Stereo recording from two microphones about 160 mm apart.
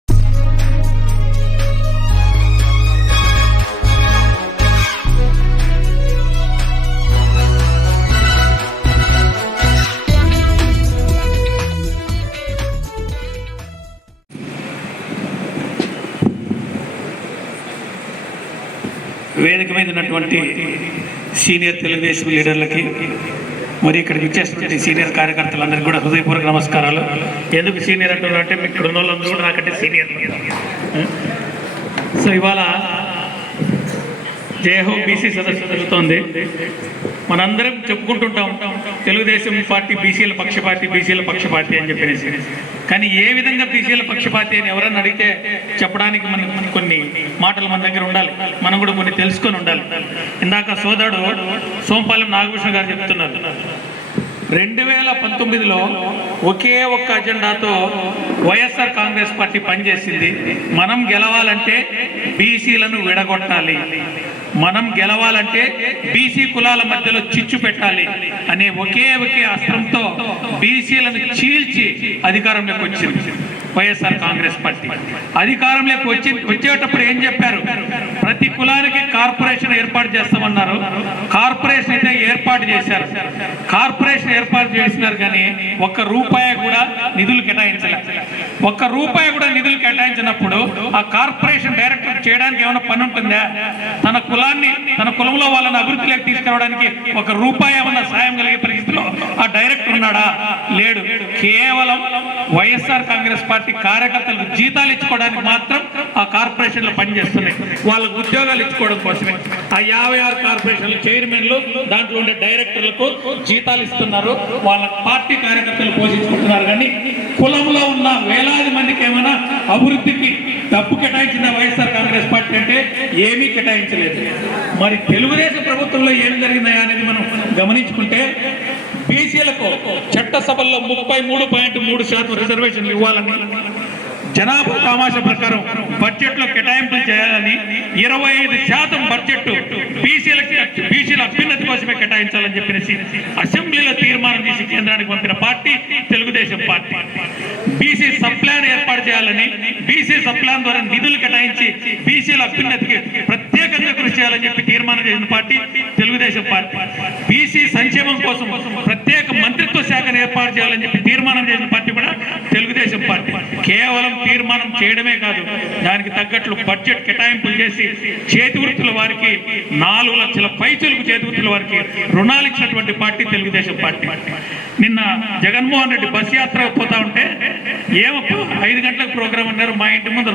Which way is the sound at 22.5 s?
Centre (ahead or behind).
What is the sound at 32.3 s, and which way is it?
A man's voice, 10° right (ahead or behind).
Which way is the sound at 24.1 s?
Centre (ahead or behind).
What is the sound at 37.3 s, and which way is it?
A man's voice, 10° right (ahead or behind).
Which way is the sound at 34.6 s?
10° right (ahead or behind).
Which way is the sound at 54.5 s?
30° right (ahead or behind).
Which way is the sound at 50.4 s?
Centre (ahead or behind).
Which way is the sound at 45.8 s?
10° left (ahead or behind).